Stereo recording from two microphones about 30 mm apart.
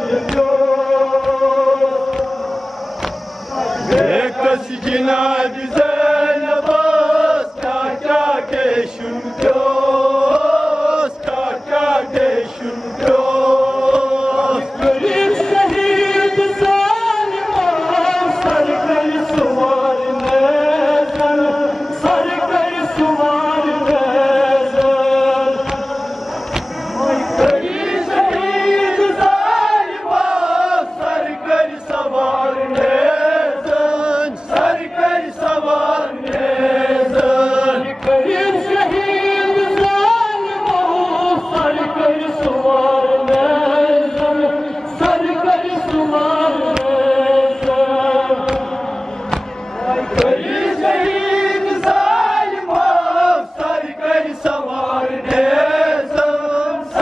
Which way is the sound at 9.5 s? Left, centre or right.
Centre.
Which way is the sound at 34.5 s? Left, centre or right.
Right.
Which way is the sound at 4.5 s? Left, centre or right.
Right.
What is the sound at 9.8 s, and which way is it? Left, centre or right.
Chant, centre.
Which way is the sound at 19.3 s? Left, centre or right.
Centre.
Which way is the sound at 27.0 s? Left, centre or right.
Centre.